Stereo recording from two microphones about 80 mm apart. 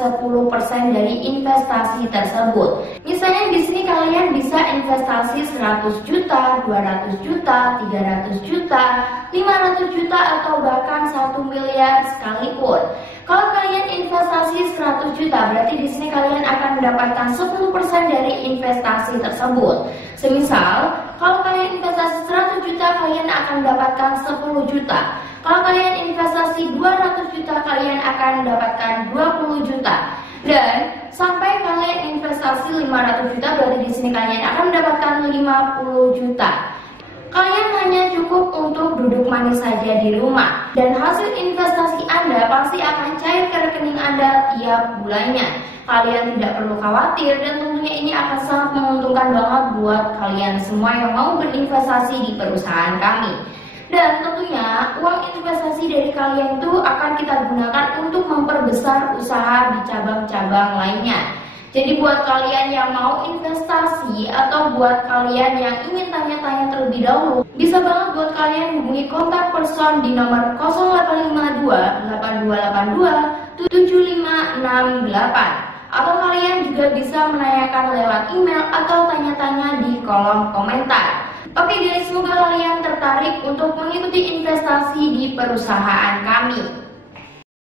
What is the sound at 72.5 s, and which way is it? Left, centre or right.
A woman's voice, centre.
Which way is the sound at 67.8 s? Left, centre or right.
Centre.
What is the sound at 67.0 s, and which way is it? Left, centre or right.
A woman's voice, centre.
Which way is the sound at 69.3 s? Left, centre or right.
Left.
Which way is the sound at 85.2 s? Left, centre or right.
Centre.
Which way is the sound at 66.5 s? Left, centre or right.
Centre.